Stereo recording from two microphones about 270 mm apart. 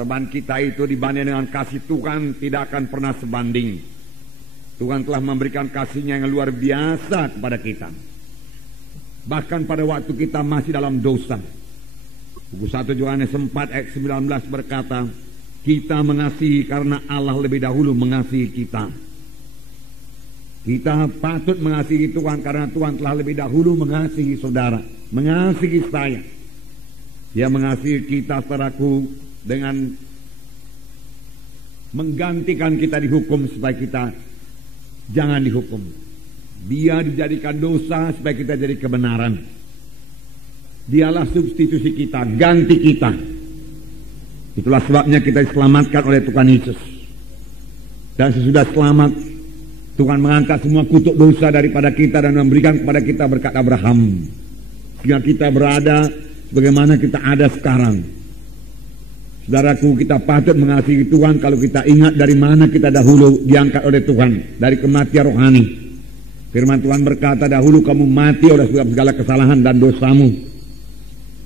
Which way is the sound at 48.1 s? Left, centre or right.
Right.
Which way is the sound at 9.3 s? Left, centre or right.
Right.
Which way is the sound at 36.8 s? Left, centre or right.
Right.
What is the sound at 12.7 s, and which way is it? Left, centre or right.
A man's voice, right.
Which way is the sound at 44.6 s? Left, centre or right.
Right.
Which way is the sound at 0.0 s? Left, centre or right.
Right.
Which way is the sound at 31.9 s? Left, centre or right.
Right.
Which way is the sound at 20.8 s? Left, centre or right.
Right.